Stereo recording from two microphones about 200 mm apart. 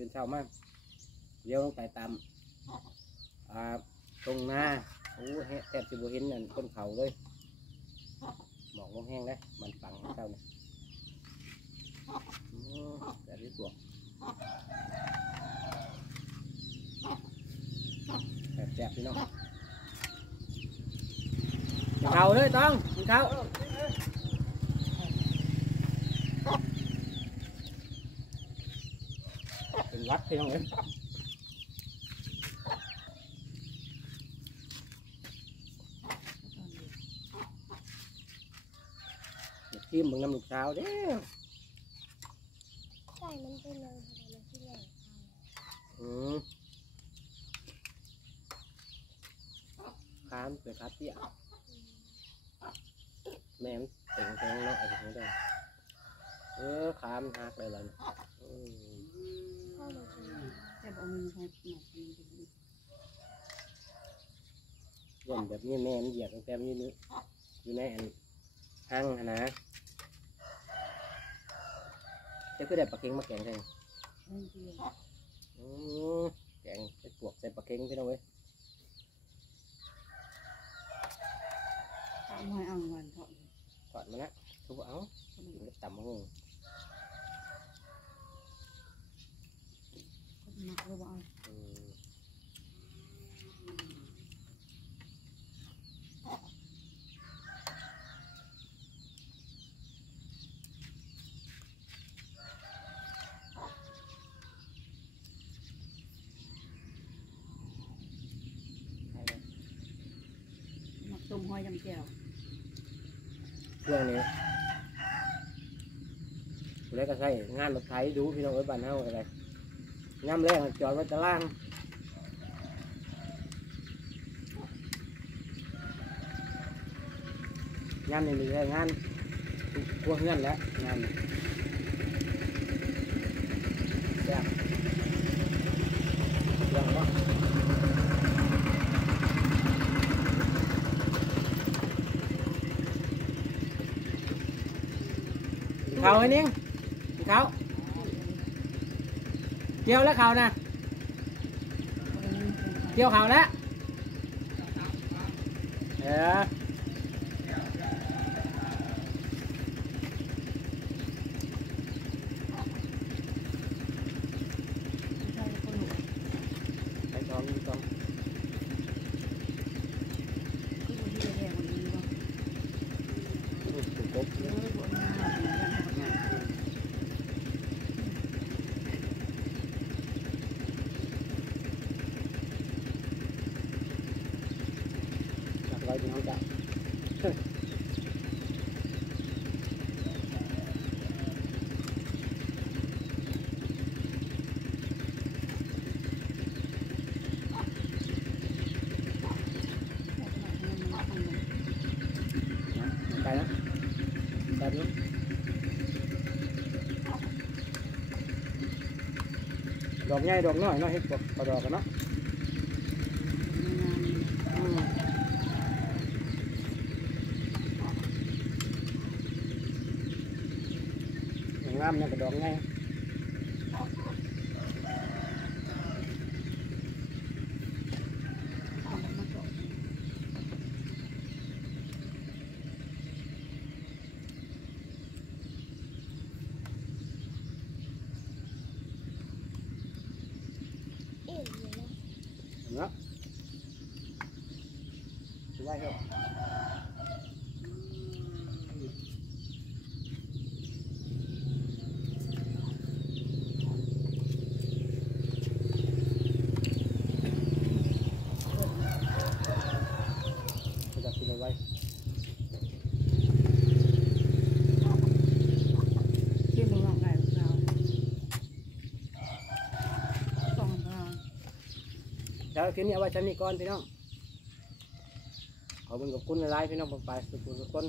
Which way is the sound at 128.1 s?
15° right (ahead or behind).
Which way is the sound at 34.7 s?
20° right (ahead or behind).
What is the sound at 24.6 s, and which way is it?
Vehicle, 25° right (ahead or behind).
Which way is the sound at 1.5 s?
15° right (ahead or behind).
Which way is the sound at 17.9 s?
35° left (ahead or behind).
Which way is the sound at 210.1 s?
15° right (ahead or behind).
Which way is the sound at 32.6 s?
55° left (ahead or behind).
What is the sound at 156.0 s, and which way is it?
Speech, 15° right (ahead or behind).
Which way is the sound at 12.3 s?
15° right (ahead or behind).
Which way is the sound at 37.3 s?
45° left (ahead or behind).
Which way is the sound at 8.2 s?
35° left (ahead or behind).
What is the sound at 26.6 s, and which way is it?
Chicken, 45° right (ahead or behind).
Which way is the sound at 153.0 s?
15° right (ahead or behind).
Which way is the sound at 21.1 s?
40° left (ahead or behind).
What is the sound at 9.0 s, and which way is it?
Speech, 15° right (ahead or behind).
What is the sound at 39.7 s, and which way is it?
Speech, 15° right (ahead or behind).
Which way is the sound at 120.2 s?
10° right (ahead or behind).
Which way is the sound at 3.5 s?
15° right (ahead or behind).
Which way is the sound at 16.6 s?
20° right (ahead or behind).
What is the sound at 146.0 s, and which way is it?
Speech, 15° right (ahead or behind).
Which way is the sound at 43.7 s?
5° right (ahead or behind).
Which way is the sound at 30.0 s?
40° right (ahead or behind).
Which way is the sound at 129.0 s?
60° right (ahead or behind).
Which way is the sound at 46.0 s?
15° right (ahead or behind).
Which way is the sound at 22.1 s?
15° right (ahead or behind).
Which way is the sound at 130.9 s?
55° right (ahead or behind).